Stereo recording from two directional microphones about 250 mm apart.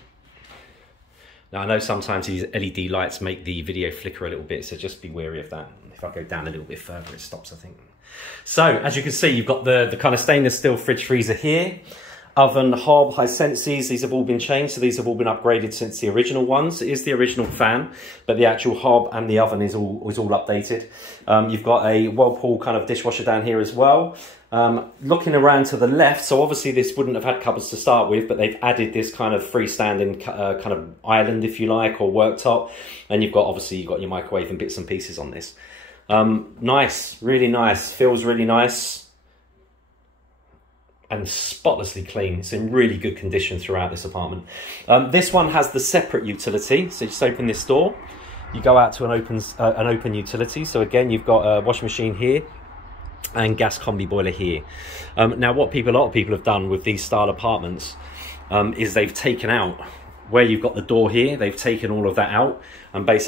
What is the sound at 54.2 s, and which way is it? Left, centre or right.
Speech, left.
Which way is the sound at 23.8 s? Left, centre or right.
Centre.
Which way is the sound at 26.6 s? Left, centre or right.
Centre.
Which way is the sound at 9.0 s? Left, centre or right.
Centre.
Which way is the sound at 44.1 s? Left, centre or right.
Centre.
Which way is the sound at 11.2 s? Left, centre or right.
Centre.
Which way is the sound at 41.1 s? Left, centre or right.
Centre.